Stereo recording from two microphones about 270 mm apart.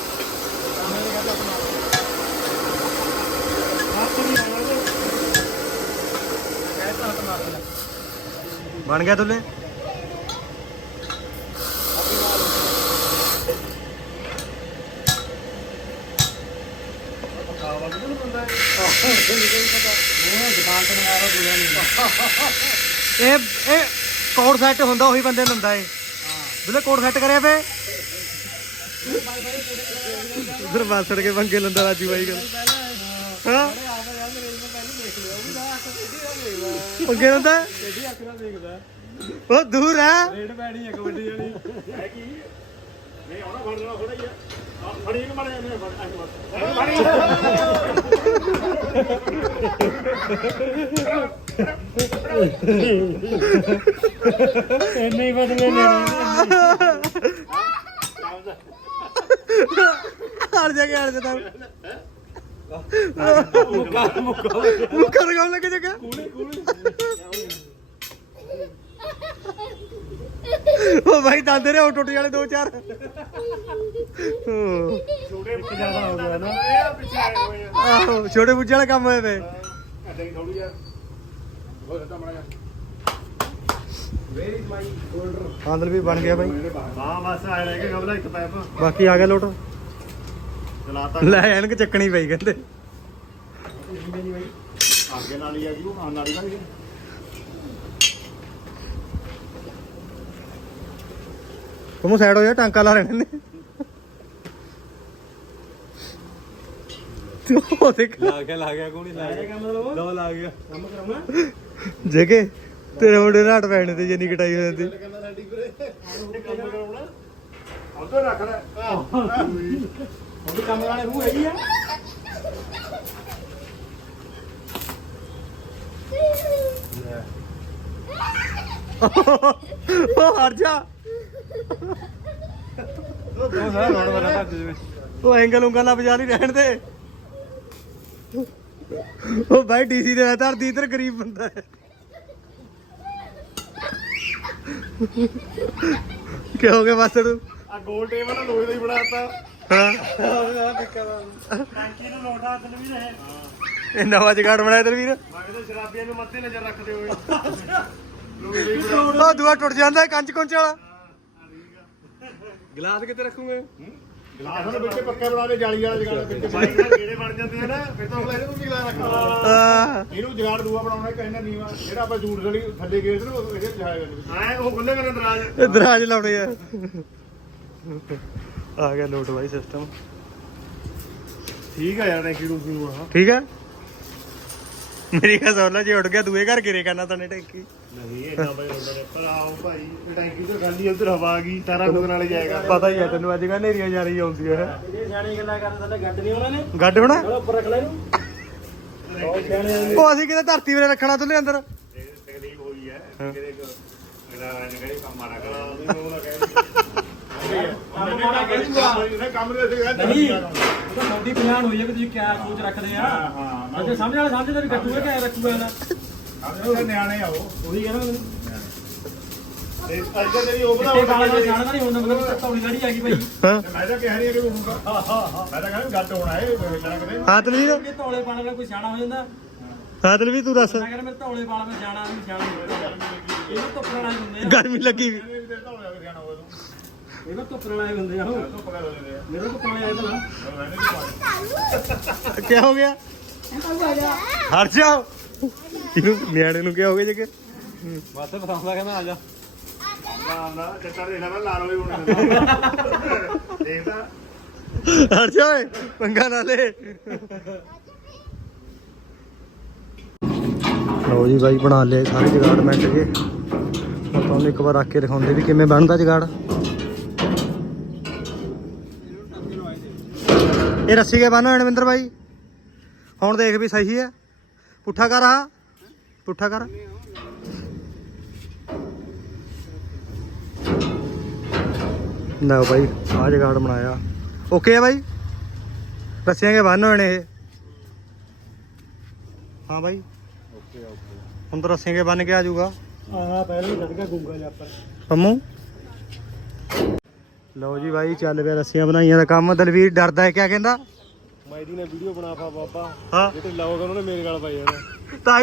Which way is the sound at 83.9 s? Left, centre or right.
Centre.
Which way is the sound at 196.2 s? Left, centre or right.
Left.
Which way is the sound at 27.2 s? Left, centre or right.
Centre.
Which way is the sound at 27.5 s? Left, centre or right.
Centre.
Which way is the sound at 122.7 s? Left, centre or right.
Centre.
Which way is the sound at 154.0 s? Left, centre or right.
Centre.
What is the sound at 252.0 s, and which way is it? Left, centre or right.
Speech, left.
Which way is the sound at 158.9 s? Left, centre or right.
Centre.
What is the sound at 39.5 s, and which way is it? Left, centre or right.
Speech, centre.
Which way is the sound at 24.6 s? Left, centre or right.
Centre.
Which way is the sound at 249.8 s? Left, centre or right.
Left.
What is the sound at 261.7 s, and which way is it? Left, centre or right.
Speech, centre.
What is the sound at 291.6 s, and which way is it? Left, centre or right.
Speech, centre.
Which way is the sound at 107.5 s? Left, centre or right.
Centre.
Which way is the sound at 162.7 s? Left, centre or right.
Left.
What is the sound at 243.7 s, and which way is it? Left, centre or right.
A child's voice, left.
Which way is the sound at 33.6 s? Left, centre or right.
Left.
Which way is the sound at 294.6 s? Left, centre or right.
Left.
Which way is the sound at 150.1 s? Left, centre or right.
Left.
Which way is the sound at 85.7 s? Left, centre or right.
Centre.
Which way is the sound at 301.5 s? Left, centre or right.
Left.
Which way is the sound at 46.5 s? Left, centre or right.
Centre.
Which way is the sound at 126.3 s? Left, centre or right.
Centre.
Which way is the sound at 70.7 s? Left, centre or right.
Centre.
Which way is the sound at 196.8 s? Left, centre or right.
Centre.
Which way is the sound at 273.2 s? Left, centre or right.
Centre.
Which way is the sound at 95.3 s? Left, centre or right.
Centre.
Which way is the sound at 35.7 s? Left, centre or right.
Centre.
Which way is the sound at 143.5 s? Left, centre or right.
Centre.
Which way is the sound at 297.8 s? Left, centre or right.
Centre.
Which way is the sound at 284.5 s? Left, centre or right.
Centre.